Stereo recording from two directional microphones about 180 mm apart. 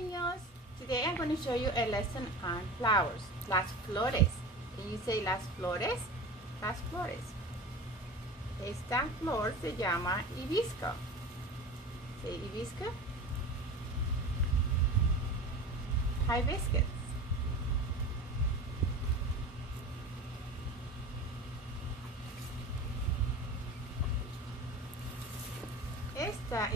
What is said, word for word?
Yes. Today I'm going to show you a lesson on flowers. Las flores. Can you say las flores? Las flores. Esta flor se llama hibisco. Say hibisco. Hibiscus. Esta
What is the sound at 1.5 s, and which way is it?
A woman's voice, 25° left (ahead or behind).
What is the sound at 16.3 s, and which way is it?
A woman's voice, 20° left (ahead or behind).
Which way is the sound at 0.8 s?
25° left (ahead or behind).